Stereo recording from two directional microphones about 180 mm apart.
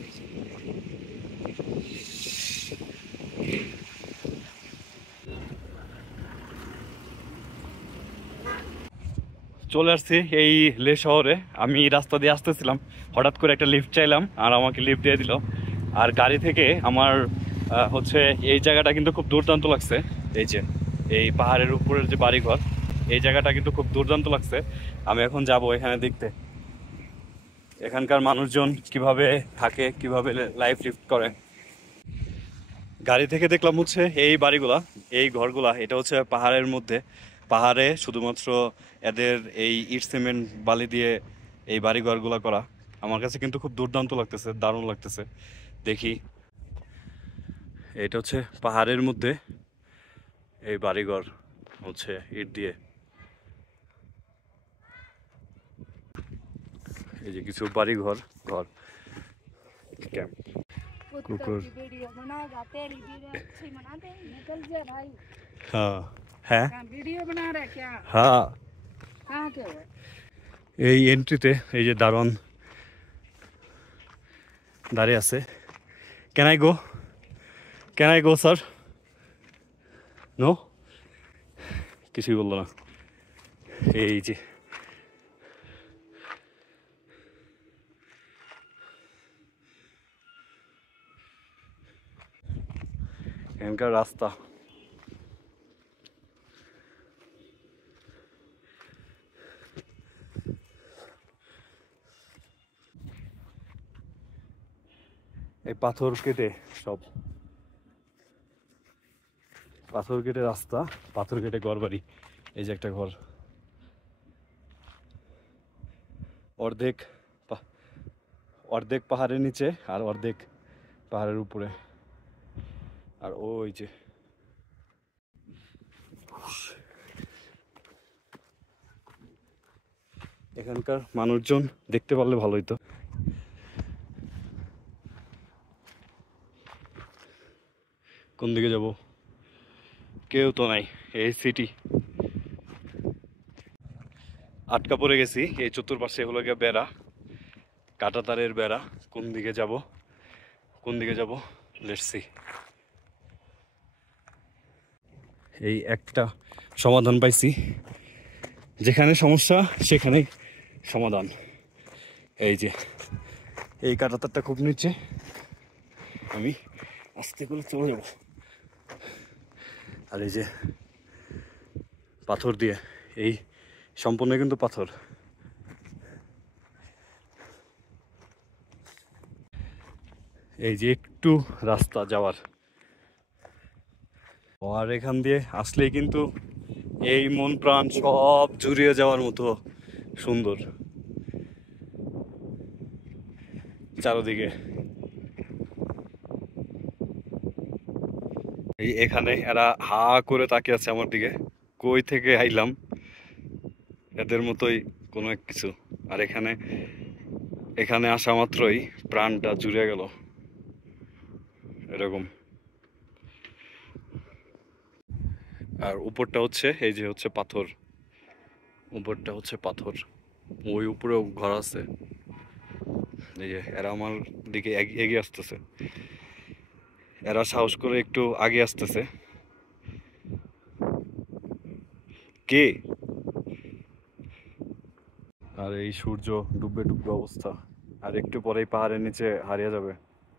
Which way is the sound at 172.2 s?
5° right (ahead or behind).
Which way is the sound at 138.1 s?
Centre (ahead or behind).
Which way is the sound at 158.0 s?
50° right (ahead or behind).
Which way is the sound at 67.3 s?
10° right (ahead or behind).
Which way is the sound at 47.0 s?
5° right (ahead or behind).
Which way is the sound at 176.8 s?
15° right (ahead or behind).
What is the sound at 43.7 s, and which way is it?
Speech, 5° right (ahead or behind).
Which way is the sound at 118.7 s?
Centre (ahead or behind).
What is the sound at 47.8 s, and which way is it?
Speech, 5° right (ahead or behind).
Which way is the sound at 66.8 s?
5° right (ahead or behind).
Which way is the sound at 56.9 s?
5° right (ahead or behind).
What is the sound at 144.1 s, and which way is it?
Speech, 5° left (ahead or behind).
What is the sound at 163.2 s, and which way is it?
Walk, 30° right (ahead or behind).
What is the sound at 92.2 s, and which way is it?
Horse, 15° right (ahead or behind).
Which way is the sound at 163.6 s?
15° right (ahead or behind).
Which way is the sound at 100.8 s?
15° right (ahead or behind).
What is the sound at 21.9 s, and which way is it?
Speech, 10° right (ahead or behind).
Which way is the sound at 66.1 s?
15° right (ahead or behind).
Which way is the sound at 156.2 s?
30° right (ahead or behind).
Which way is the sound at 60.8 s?
25° left (ahead or behind).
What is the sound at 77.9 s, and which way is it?
Speech, 10° right (ahead or behind).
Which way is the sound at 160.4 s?
50° right (ahead or behind).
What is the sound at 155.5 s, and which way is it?
Speech, 10° right (ahead or behind).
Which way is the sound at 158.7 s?
60° right (ahead or behind).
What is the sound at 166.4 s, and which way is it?
Speech, 45° right (ahead or behind).